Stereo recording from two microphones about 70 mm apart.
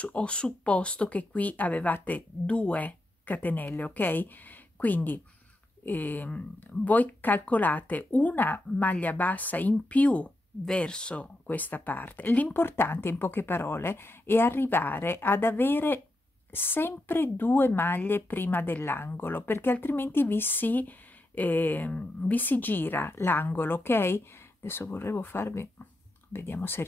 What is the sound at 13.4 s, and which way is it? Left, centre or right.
A woman's voice, left.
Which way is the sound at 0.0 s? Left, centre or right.
Centre.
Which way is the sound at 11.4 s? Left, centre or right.
Left.